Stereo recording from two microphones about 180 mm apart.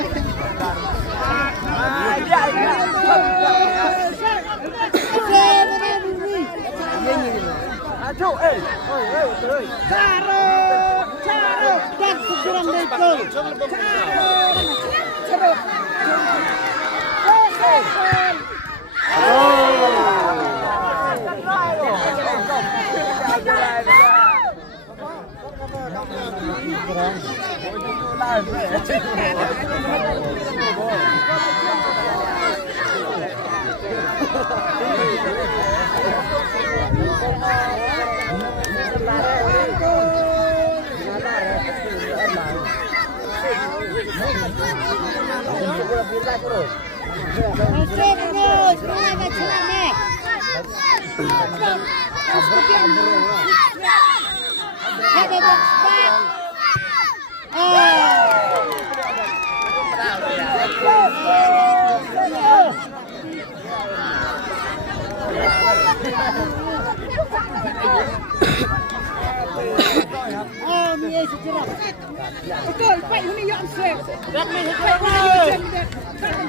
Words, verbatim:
Aduh, eh, oi, oi, oi. Caro, caro, dan kurang dekol. Caro, caro. Betul, Pak ini yang save. Dan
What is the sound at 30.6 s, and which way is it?
Run, 70° left (ahead or behind).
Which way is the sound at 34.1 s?
25° right (ahead or behind).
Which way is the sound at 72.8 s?
55° right (ahead or behind).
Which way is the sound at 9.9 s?
50° right (ahead or behind).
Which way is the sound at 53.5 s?
60° left (ahead or behind).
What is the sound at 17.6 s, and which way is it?
Speech, 55° right (ahead or behind).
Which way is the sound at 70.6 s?
45° right (ahead or behind).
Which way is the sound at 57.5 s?
50° right (ahead or behind).